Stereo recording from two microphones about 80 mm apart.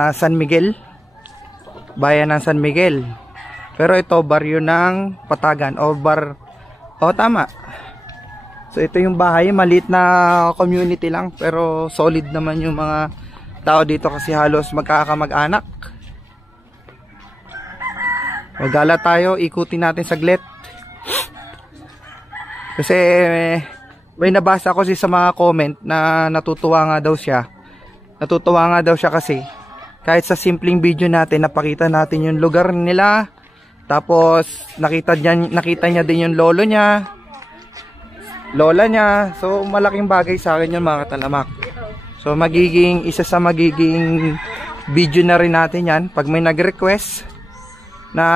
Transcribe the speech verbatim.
uh, San Miguel, bayan ng San Miguel. Pero ito baryo ng Patagan o bar o tama. So ito yung bahay, maliit na community lang pero solid naman yung mga tao dito kasi halos magkakamag-anak. Magala tayo, ikutin natin saglit. Kasi may nabasa ko si sa mga comment na natutuwa nga daw siya. Natutuwa nga daw siya kasi kahit sa simpleng video natin napakita natin yung lugar nila. Tapos nakita niya, nakita niya din yung lolo niya, lola niya. So malaking bagay sa akin yun mga katalamak. So magiging isa sa magiging video na rin natin yan pag may nag-request na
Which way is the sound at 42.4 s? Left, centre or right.
Centre.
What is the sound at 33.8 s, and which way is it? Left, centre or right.
Speech, left.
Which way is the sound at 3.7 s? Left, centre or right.
Centre.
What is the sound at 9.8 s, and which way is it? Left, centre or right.
Speech, centre.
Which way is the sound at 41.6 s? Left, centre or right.
Right.